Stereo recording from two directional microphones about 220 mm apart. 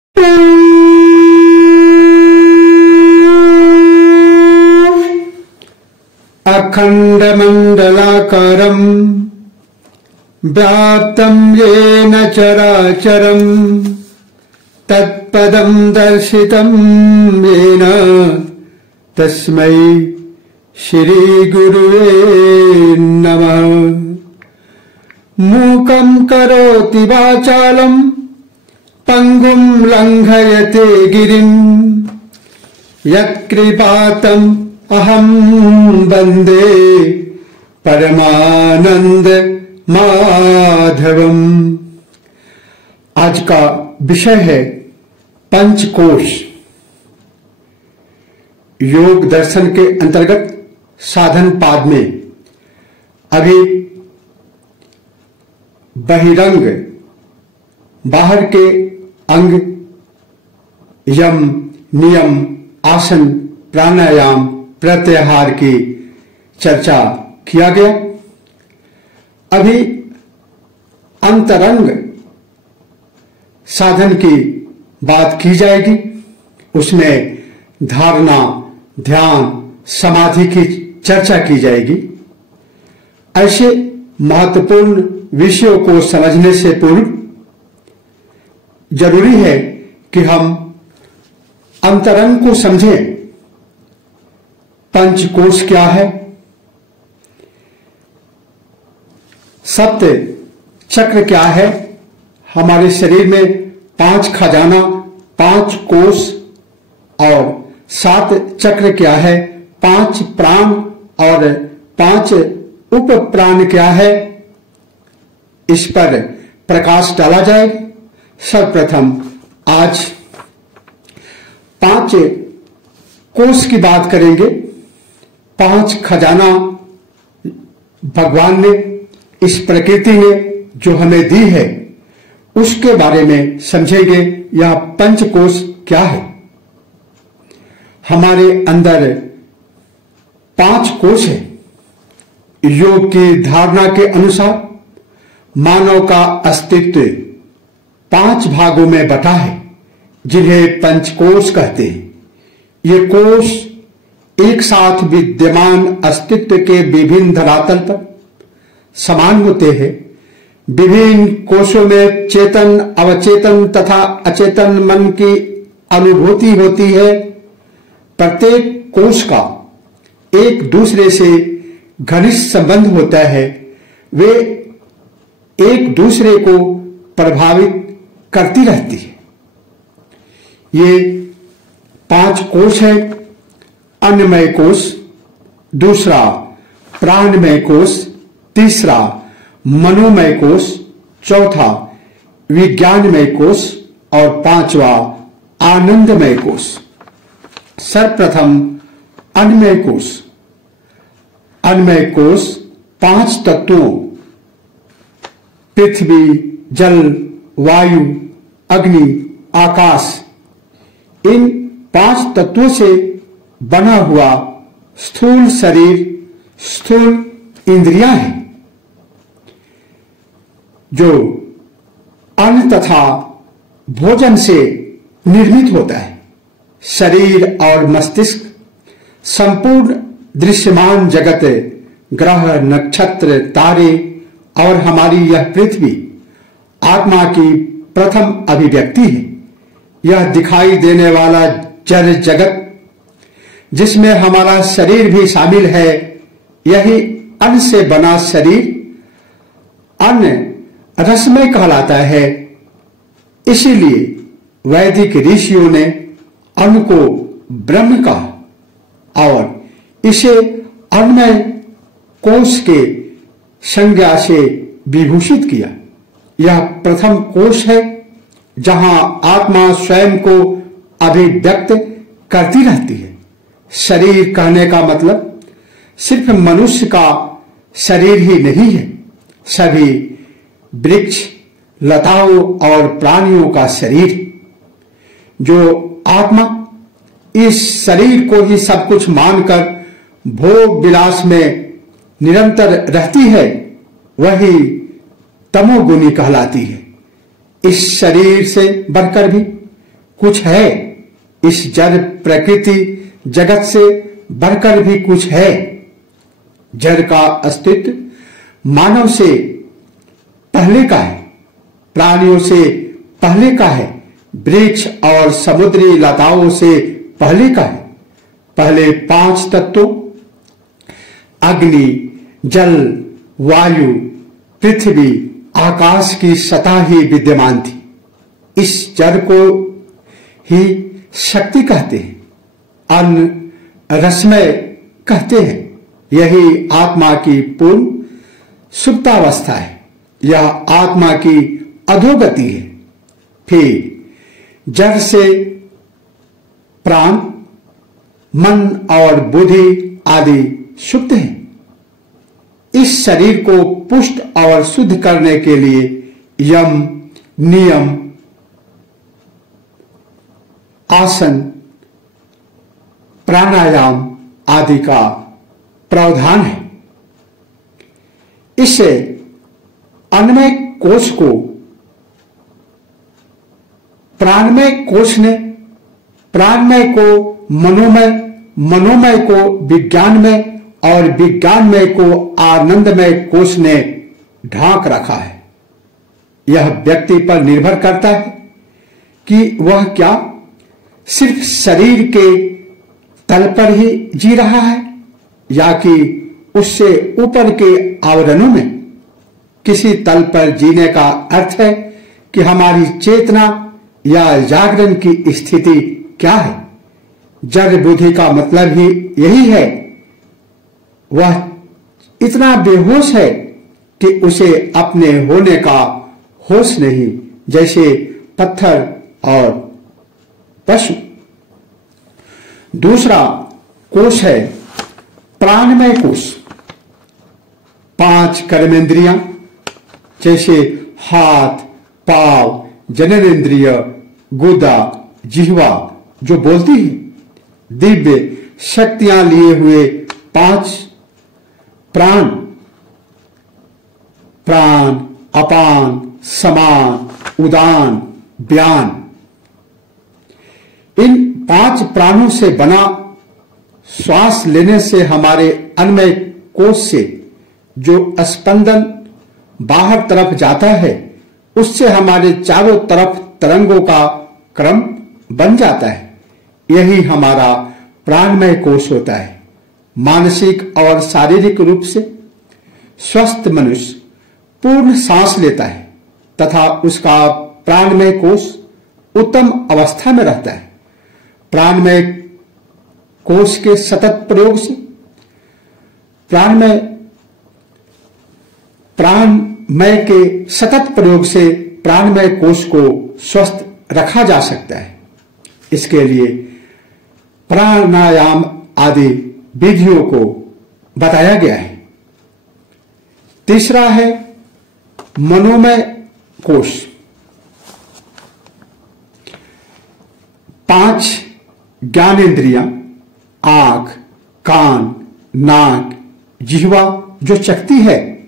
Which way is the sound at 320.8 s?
50° right (ahead or behind).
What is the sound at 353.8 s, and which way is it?
Speech, 50° right (ahead or behind).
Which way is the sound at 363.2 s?
45° right (ahead or behind).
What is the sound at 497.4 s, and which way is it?
A man's voice, 45° right (ahead or behind).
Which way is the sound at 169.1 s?
50° right (ahead or behind).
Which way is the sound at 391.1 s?
50° right (ahead or behind).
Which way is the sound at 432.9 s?
50° right (ahead or behind).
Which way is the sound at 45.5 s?
50° right (ahead or behind).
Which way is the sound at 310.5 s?
50° right (ahead or behind).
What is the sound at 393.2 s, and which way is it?
Speech, 50° right (ahead or behind).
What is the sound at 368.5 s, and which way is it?
Speech, 50° right (ahead or behind).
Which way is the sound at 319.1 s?
50° right (ahead or behind).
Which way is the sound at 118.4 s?
50° right (ahead or behind).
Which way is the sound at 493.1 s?
50° right (ahead or behind).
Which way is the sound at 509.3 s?
50° right (ahead or behind).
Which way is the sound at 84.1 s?
45° right (ahead or behind).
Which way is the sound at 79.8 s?
50° right (ahead or behind).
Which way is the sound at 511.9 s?
45° right (ahead or behind).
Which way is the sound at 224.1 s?
50° right (ahead or behind).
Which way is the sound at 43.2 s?
45° right (ahead or behind).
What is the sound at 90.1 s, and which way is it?
Speech, 50° right (ahead or behind).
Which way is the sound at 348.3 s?
45° right (ahead or behind).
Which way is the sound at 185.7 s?
50° right (ahead or behind).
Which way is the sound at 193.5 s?
50° right (ahead or behind).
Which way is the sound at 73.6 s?
50° right (ahead or behind).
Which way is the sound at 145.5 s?
45° right (ahead or behind).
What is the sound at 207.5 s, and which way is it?
A man's voice, 45° right (ahead or behind).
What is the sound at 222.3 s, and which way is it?
A man's voice, 45° right (ahead or behind).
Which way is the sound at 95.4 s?
50° right (ahead or behind).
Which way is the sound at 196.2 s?
50° right (ahead or behind).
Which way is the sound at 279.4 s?
50° right (ahead or behind).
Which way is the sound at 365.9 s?
45° right (ahead or behind).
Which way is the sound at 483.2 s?
50° right (ahead or behind).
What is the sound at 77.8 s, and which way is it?
Speech, 50° right (ahead or behind).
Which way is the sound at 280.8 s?
50° right (ahead or behind).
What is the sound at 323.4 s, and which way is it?
A man's voice, 45° right (ahead or behind).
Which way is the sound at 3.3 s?
50° right (ahead or behind).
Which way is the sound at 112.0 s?
45° right (ahead or behind).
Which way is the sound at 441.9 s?
45° right (ahead or behind).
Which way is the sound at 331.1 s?
50° right (ahead or behind).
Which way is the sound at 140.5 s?
50° right (ahead or behind).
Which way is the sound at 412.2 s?
50° right (ahead or behind).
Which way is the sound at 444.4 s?
45° right (ahead or behind).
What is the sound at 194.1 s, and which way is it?
A man's voice, 40° right (ahead or behind).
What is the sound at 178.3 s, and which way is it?
A man's voice, 50° right (ahead or behind).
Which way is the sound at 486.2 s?
45° right (ahead or behind).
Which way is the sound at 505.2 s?
45° right (ahead or behind).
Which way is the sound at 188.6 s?
50° right (ahead or behind).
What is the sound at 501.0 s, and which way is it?
A man's voice, 50° right (ahead or behind).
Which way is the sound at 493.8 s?
50° right (ahead or behind).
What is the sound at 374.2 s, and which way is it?
Speech, 45° right (ahead or behind).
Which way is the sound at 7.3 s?
50° right (ahead or behind).